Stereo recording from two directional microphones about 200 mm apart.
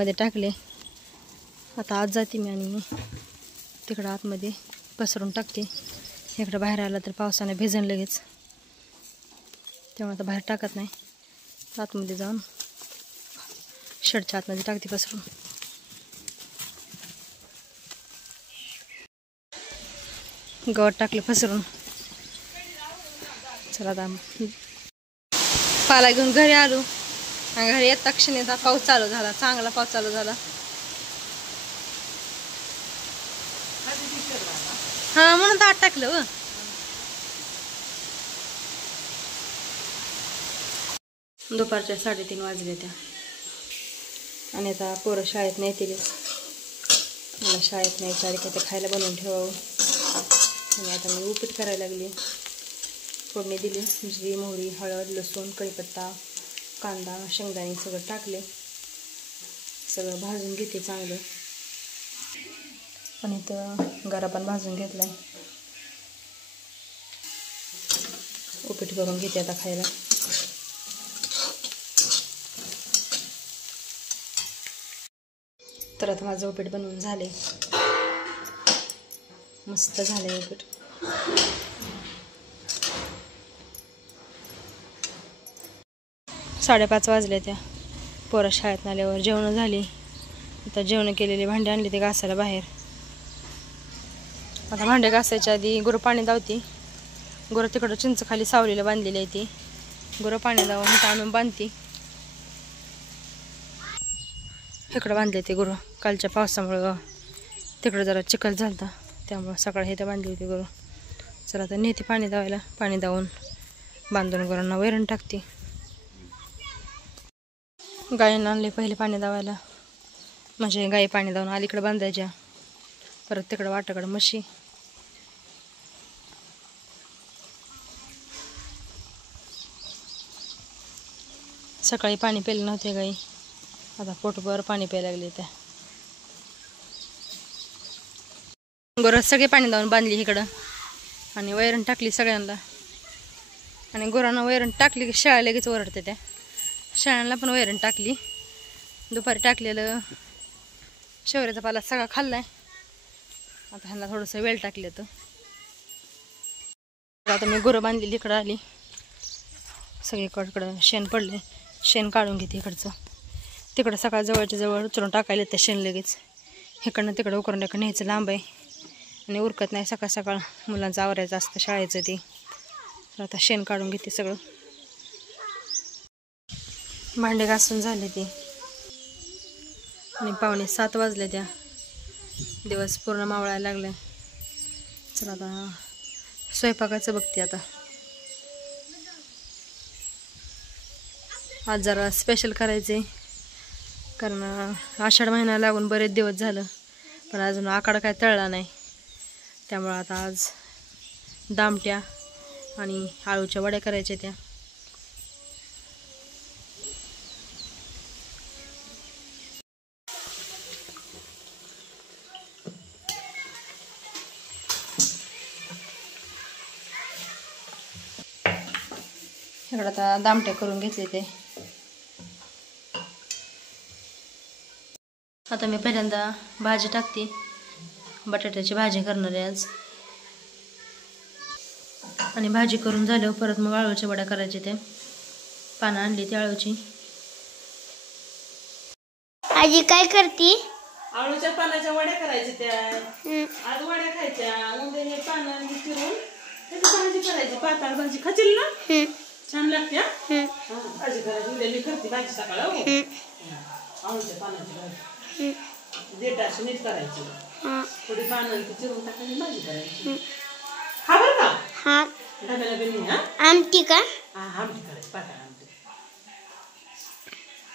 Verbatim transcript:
मध्ये टाकले. आता आत जाते मी आणि तिकडं आतमध्ये पसरून टाकते. इकडं बाहेर आलं तर पावसाने भिजन लगेच, तेव्हा आता बाहेर टाकत नाही. आतमध्ये जाऊन शर्टच्या आतमध्ये टाकते पसरून. गवत टाकले पसरून. चला आता पाला घेऊन घरी आलो. घरी येत क्षणीचा पाऊस चालू झाला, चांगला पाऊस चालू झाला. हा म्हणून तर आत टाकलं व. दुपारच्या साडेतीन वाजले त्या आणि आता पोरं शाळेत नाही येतील. मला शाळेत नाही चारी काय ते खायला बनवून ठेवावं. आणि आता मी उपीट करायला लागली. फोडणी दिली, जिरी मोहरी हळद लसूण कढीपत्ता कांदा शेंगदाणे सगळं टाकले. सगळं भाजून घेते चांगलं. आणि इथं गरा पण भाजून घेतलाय. उपीट करून घेते आता खायला. तर आता माझं उपीट बनवून झाले. मस्त झाले उपीट. साडेपाच वाजले त्या. पोरं शाळेत आल्यावर जेवण झाली. आता जेवण केलेली भांडी आणली ते घासायला बाहेर. आता भांडे घासायच्या आधी गुरं पाणी धावती. गुरं तिकडं चिंच खाली सावलीला बांधलेली आहे ती. गुरं पाणी धावून इथं आणून बांधती. इकडं बांधले ते गुरं. कालच्या पावसामुळं तिकडं जरा चिखल झालता, त्यामुळं सकाळी हे तर बांधली होती गुरं. चला आता नेते पाणी धावायला. पाणी धावून बांधून गुरांना वैरण टाकते. गायींना आणले पहिले पाणी धावायला. म्हणजे गाई पाणी धावून अलीकडे बांधायच्या, परत तिकडं वाटाकडं म्हशी. सकाळी पाणी प्यायले नव्हते गाई, आता पोटभर पाणी प्यायला लागले. त्या गुरं सगळे पाणी धावून बांधली इकडं आणि वैरण टाकली सगळ्यांना. आणि गुरांना वैरण टाकली की शाळा लगेच ओरडते. त्या शाळांना पण वैरण टाकली. दुपारी टाकलेलं शेवऱ्याचा पाला सगळा खाल्लाय. आता ह्यांना थोडंसं वेळ टाकले. तर आता मी गुरं बांधलेली इकडं आली. सगळीकडं शेण पडले, शेण काढून घेते इकडचं. तिकडं सकाळ जवळच्या जवळ उचलून टाकायला ते शेण लगेच. इकडनं तिकडं उकरून इकडं न्यायचं लांब आहे आणि उरकत नाही. सकाळ सकाळ मुलांचं आवरायचं असतं शाळेचं ते. तर आता शेण काढून घेते सगळं. भांडे घासून झाले ते आणि पावणे सात वाजले त्या. दिवस पूर्ण मावळायला लागले. चला आता स्वयंपाकाचं बघते. आता आज जरा स्पेशल करायचे, कारण आषाढ महिना लागून बरेच दिवस झालं पण अजून आकाड काय तळला नाही. त्यामुळं आता आज दामट्या आणि आळूच्या वड्या करायच्या. त्या इकडं आता दामट्या करून घेतले. ते आता मी पहिल्यांदा भाजी टाकते. बटाट्याची भाजी करणार आहे आज. आणि भाजी करून झाल्यावर परत मग आळूच्या वड्या करायचे. ते पानं आणली ती आळूची. आजी काय करते? आळूच्या पानाच्या वड्या करायच्या. त्या आज वड्या खायच्या. उद्या हे पानं चिरून त्याची भाजी करायची. पाताळ भाजी खाशील ना, छान लागते. भाजी करायची. उद्या मी करते भाजी सकाळ. आळूच्या पानाची भाजी देठाची नीट करायची. थोडी पानं चिरून टाकायची भाजी करायची. हा बरं का? हा डब्याला आमटी का? हा आमटी करायची. पाताळ आमटी.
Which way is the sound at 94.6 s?
10° right (ahead or behind).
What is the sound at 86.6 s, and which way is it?
Stir, centre (ahead or behind).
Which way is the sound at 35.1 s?
5° left (ahead or behind).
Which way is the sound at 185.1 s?
5° right (ahead or behind).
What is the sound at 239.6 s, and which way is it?
Speech, 5° left (ahead or behind).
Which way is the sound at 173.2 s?
5° left (ahead or behind).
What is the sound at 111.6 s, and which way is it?
Speech, 5° right (ahead or behind).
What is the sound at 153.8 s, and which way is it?
Speech, centre (ahead or behind).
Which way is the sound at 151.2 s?
Centre (ahead or behind).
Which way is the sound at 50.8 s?
Centre (ahead or behind).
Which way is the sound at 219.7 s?
5° right (ahead or behind).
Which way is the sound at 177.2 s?
Centre (ahead or behind).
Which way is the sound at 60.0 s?
Centre (ahead or behind).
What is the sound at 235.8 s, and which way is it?
Speech, centre (ahead or behind).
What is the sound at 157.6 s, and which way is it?
Speech, centre (ahead or behind).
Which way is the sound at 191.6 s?
Centre (ahead or behind).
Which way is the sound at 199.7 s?
5° right (ahead or behind).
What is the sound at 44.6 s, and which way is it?
Frying, centre (ahead or behind).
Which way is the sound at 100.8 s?
15° left (ahead or behind).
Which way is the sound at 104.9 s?
Centre (ahead or behind).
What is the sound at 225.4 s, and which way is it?
Speech, 5° right (ahead or behind).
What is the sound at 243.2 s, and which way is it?
Speech, 5° left (ahead or behind).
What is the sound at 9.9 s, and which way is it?
Speech, 5° right (ahead or behind).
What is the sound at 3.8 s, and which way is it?
Speech, centre (ahead or behind).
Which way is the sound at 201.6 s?
Centre (ahead or behind).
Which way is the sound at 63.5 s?
5° right (ahead or behind).